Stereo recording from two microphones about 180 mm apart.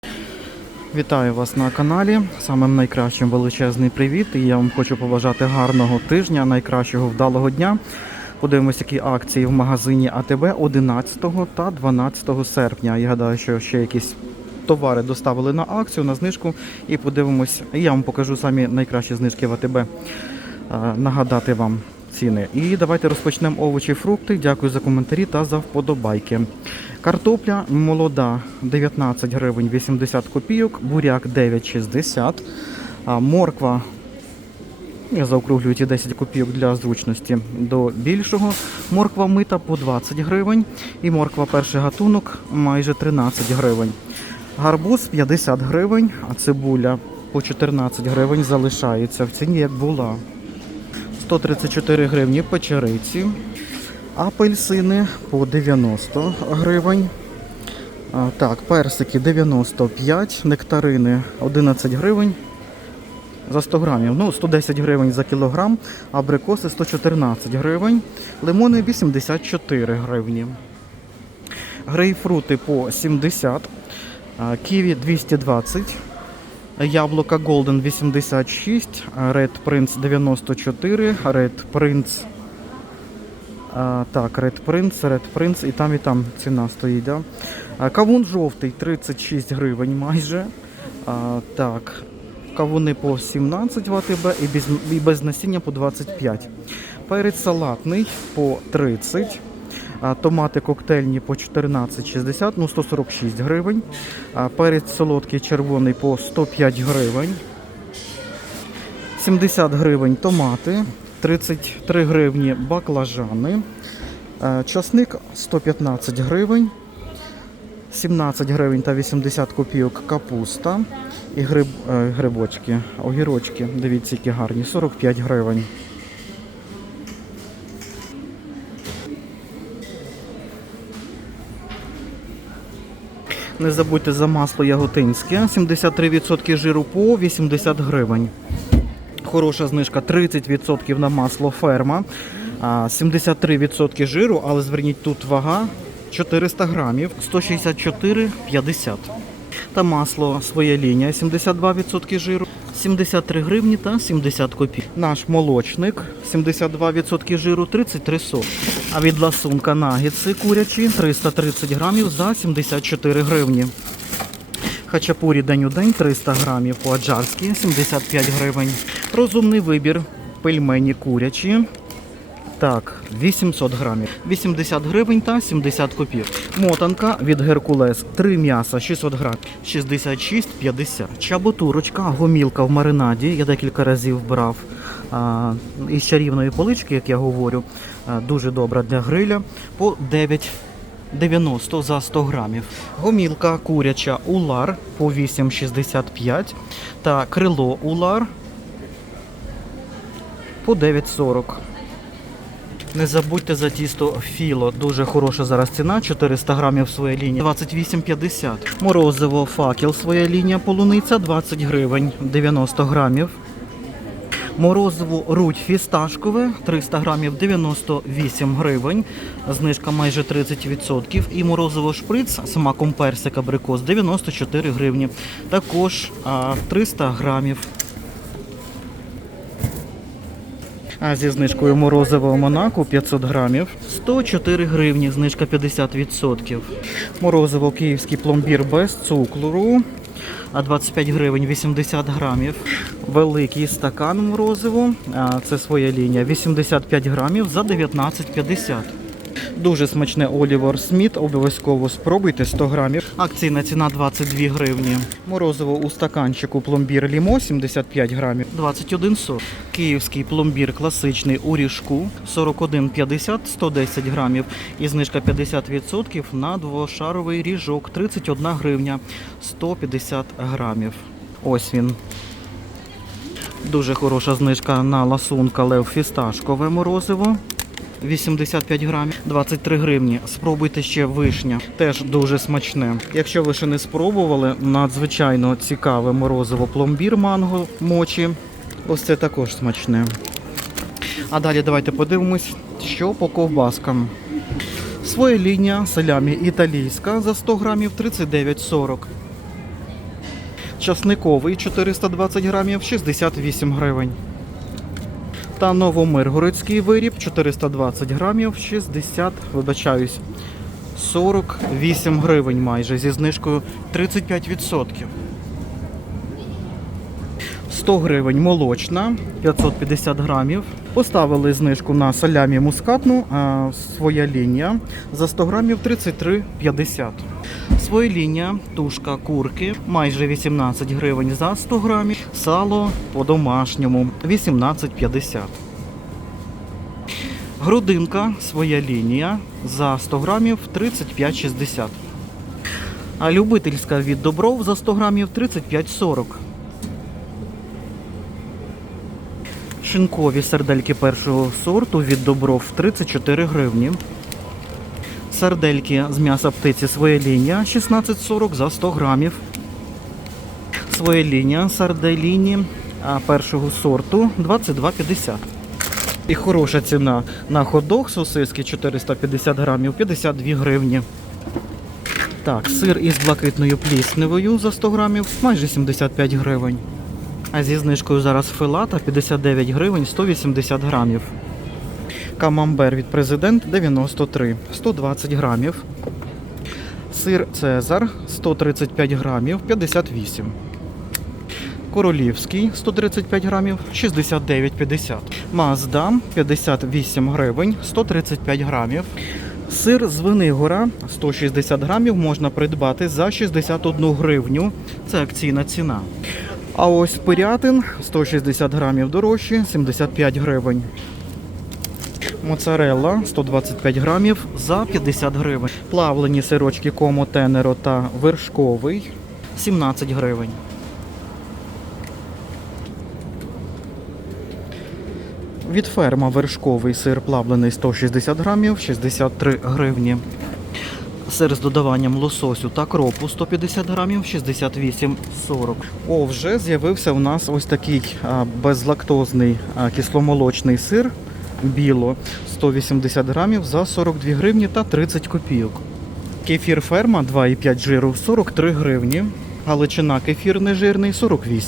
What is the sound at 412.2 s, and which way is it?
Speech, centre (ahead or behind).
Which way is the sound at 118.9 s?
15° right (ahead or behind).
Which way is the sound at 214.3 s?
10° right (ahead or behind).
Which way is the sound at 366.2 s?
5° right (ahead or behind).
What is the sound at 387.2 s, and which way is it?
Speech, 5° right (ahead or behind).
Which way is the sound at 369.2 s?
10° left (ahead or behind).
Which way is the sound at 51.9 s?
Centre (ahead or behind).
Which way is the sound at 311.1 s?
5° right (ahead or behind).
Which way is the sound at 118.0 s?
15° right (ahead or behind).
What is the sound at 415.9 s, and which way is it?
Speech, 5° right (ahead or behind).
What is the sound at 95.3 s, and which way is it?
A man's voice, 10° right (ahead or behind).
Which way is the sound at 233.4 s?
5° left (ahead or behind).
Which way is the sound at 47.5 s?
5° right (ahead or behind).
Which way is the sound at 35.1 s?
10° right (ahead or behind).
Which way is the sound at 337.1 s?
Centre (ahead or behind).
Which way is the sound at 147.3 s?
10° right (ahead or behind).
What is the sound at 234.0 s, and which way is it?
Speech, 5° right (ahead or behind).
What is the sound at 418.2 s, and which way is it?
Speech, 15° left (ahead or behind).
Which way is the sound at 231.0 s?
5° right (ahead or behind).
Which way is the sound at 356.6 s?
10° right (ahead or behind).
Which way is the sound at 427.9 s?
5° right (ahead or behind).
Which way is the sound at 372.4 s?
5° right (ahead or behind).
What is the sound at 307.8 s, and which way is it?
Speech, 10° right (ahead or behind).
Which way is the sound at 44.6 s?
15° right (ahead or behind).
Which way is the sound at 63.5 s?
10° right (ahead or behind).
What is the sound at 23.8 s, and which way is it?
Speech, 5° right (ahead or behind).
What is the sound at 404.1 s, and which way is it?
Speech, 5° right (ahead or behind).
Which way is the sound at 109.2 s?
10° right (ahead or behind).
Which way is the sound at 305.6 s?
10° right (ahead or behind).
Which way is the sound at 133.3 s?
10° right (ahead or behind).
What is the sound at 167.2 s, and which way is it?
Speech, 10° right (ahead or behind).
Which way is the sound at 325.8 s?
Centre (ahead or behind).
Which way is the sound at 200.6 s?
10° right (ahead or behind).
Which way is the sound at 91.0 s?
Centre (ahead or behind).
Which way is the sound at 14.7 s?
10° left (ahead or behind).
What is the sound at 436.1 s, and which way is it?
Speech, centre (ahead or behind).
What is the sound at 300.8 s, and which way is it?
Speech, 5° right (ahead or behind).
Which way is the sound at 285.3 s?
5° right (ahead or behind).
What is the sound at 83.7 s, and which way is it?
A man's voice, 10° right (ahead or behind).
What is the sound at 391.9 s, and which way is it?
Speech, centre (ahead or behind).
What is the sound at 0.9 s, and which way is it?
Speech, centre (ahead or behind).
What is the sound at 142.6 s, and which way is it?
Speech, 10° right (ahead or behind).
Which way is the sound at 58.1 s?
20° right (ahead or behind).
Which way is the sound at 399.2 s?
10° right (ahead or behind).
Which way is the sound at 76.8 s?
5° right (ahead or behind).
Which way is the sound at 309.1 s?
5° right (ahead or behind).